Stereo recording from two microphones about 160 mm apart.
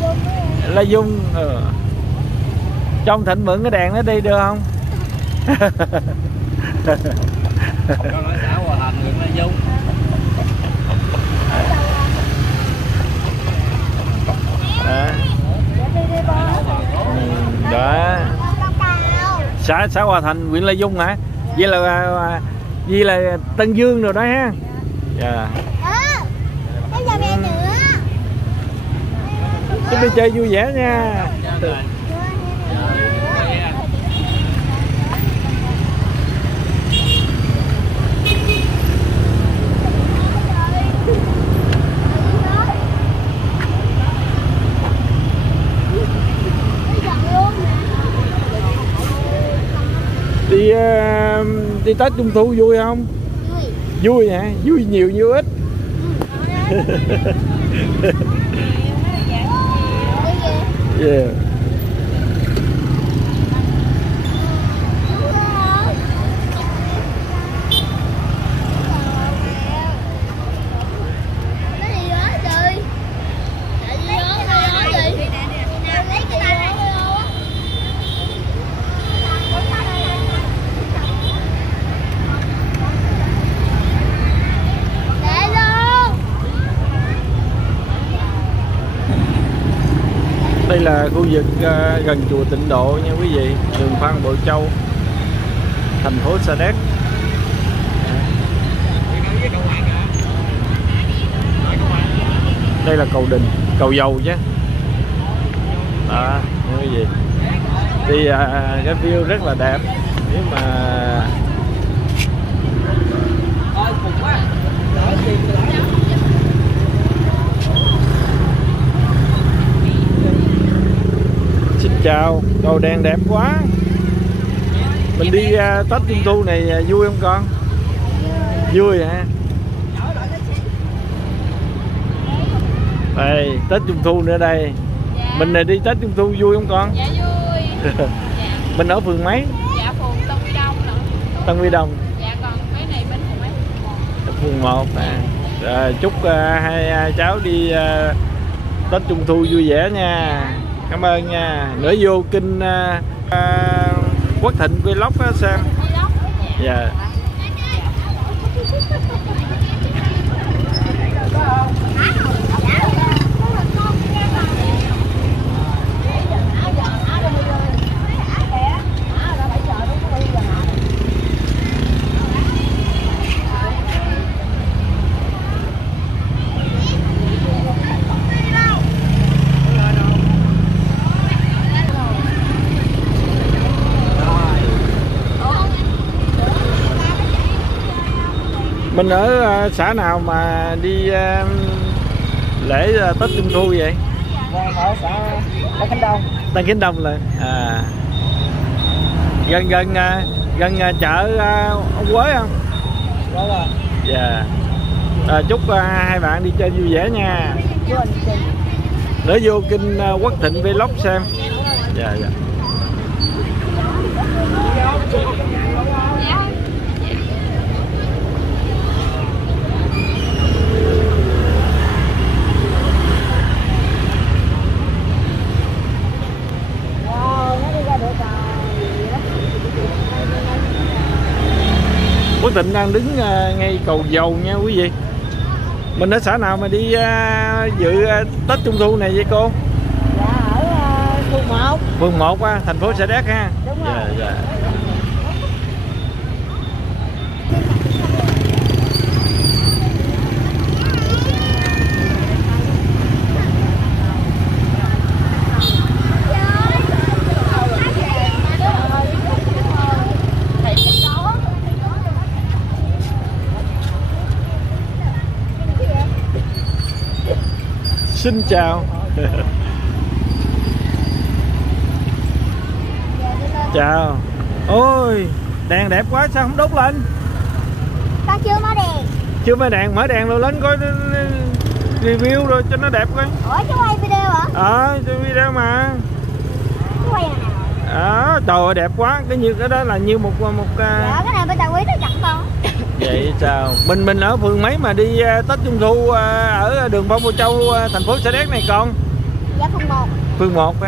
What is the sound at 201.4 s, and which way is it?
Speech, 5° right (ahead or behind).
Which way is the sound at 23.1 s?
5° left (ahead or behind).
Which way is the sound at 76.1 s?
90° left.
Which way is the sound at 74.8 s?
90° left.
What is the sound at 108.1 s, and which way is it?
Speech, 15° left (ahead or behind).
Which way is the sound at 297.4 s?
20° right (ahead or behind).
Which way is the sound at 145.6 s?
Centre (ahead or behind).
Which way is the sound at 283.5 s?
15° left (ahead or behind).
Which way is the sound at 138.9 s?
Centre (ahead or behind).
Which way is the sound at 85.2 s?
25° left (ahead or behind).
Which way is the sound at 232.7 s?
25° left (ahead or behind).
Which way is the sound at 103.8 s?
Centre (ahead or behind).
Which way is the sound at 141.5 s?
Centre (ahead or behind).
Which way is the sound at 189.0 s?
10° right (ahead or behind).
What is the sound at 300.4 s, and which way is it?
Speech, 5° right (ahead or behind).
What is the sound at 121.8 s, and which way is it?
Speech, 5° left (ahead or behind).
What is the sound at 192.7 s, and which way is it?
Speech, 5° left (ahead or behind).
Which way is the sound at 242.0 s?
5° left (ahead or behind).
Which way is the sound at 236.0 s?
10° left (ahead or behind).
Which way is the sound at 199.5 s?
5° left (ahead or behind).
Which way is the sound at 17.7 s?
Centre (ahead or behind).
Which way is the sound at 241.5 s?
10° right (ahead or behind).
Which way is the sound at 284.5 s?
15° right (ahead or behind).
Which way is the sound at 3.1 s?
5° left (ahead or behind).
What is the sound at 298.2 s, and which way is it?
Speech, 5° right (ahead or behind).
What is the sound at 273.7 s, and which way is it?
Speech, 15° right (ahead or behind).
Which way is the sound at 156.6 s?
Centre (ahead or behind).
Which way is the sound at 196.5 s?
Centre (ahead or behind).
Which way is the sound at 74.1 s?
90° left.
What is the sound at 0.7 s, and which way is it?
Speech, centre (ahead or behind).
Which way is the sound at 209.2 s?
15° left (ahead or behind).